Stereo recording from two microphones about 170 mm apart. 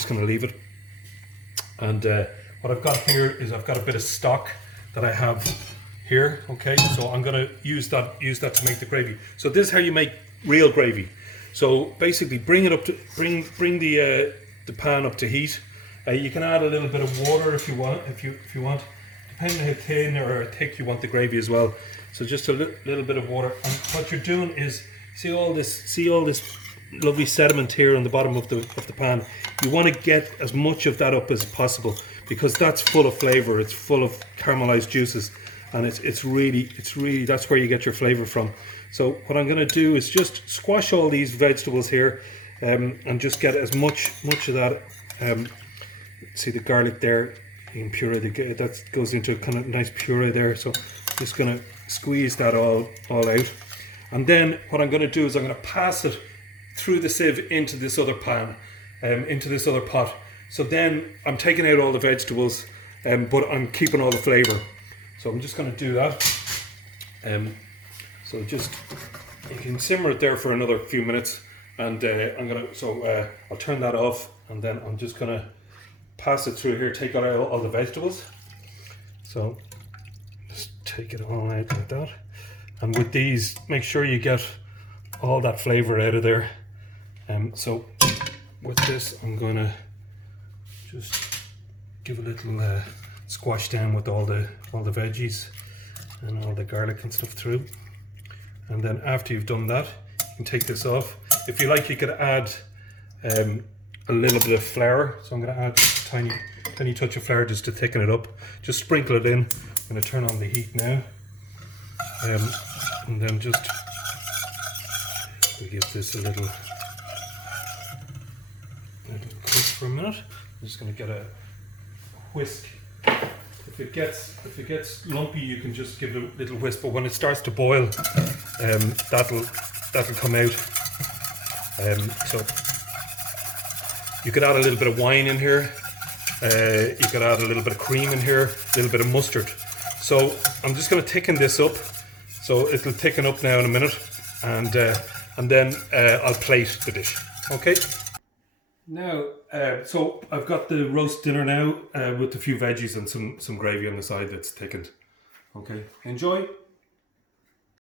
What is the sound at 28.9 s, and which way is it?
Speech, 60° left (ahead or behind).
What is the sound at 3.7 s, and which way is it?
Speech, 70° left (ahead or behind).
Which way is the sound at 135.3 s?
60° left (ahead or behind).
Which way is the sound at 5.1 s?
55° left (ahead or behind).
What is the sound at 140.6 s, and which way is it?
Rub, 70° left (ahead or behind).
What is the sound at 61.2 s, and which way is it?
Speech, 70° left (ahead or behind).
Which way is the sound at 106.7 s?
80° left.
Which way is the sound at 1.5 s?
50° left (ahead or behind).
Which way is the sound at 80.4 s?
65° left (ahead or behind).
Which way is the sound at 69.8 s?
50° left (ahead or behind).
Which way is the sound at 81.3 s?
65° left (ahead or behind).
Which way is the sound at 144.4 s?
65° left (ahead or behind).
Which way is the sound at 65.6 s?
65° left (ahead or behind).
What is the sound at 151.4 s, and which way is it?
Speech, 50° left (ahead or behind).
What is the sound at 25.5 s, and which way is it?
Speech, 55° left (ahead or behind).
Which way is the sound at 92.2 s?
55° left (ahead or behind).